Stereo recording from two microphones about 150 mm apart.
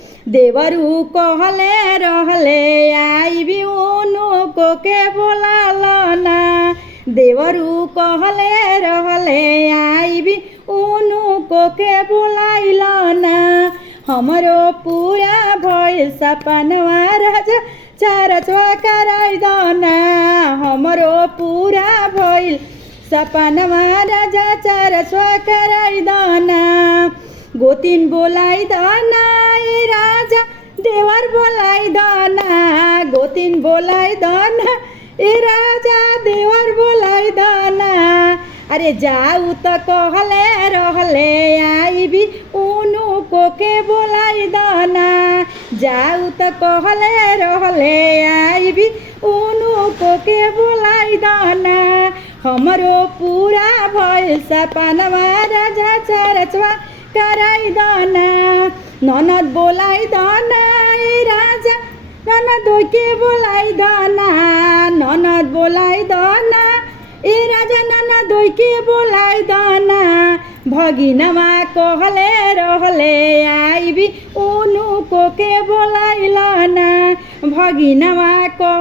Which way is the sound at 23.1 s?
30° right (ahead or behind).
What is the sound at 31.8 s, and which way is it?
Child singing, 25° right (ahead or behind).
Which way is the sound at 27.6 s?
20° right (ahead or behind).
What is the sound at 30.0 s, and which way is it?
Child singing, 20° right (ahead or behind).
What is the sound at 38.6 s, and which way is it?
Child singing, 25° right (ahead or behind).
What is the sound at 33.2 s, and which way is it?
Child singing, 25° right (ahead or behind).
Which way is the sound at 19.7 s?
25° right (ahead or behind).